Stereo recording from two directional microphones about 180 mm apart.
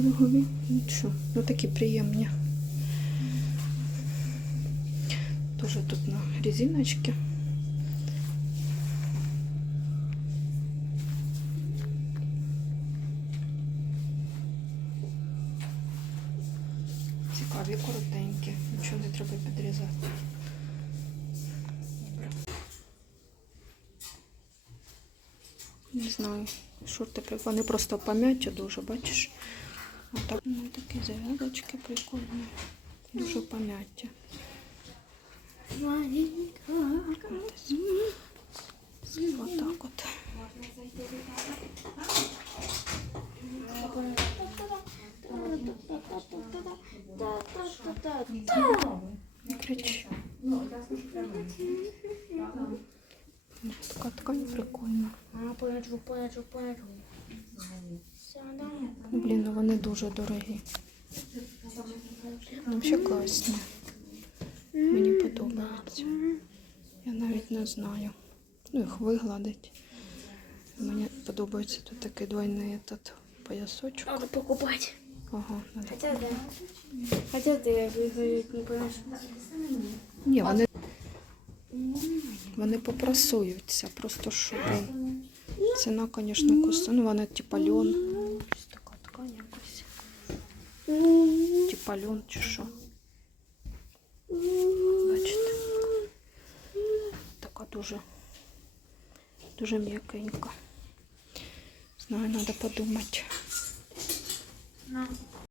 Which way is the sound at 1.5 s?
10° right (ahead or behind).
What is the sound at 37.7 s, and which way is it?
Speech, 5° right (ahead or behind).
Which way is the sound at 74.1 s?
50° left (ahead or behind).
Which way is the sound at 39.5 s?
5° right (ahead or behind).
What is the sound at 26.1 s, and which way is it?
Speech, 10° right (ahead or behind).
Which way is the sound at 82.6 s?
5° left (ahead or behind).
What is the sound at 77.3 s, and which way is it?
Speech, 25° left (ahead or behind).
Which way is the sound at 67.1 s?
Centre (ahead or behind).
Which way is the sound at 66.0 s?
Centre (ahead or behind).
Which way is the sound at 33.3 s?
10° right (ahead or behind).